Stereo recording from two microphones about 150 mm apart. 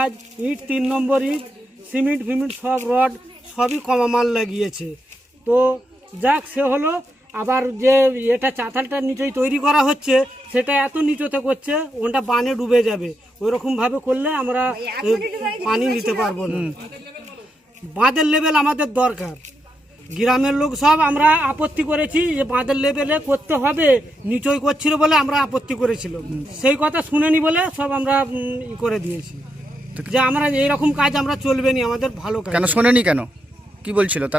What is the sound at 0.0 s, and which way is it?
A man's voice, 5° right (ahead or behind).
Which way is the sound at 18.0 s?
5° right (ahead or behind).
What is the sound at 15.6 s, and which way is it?
A man's voice, 5° right (ahead or behind).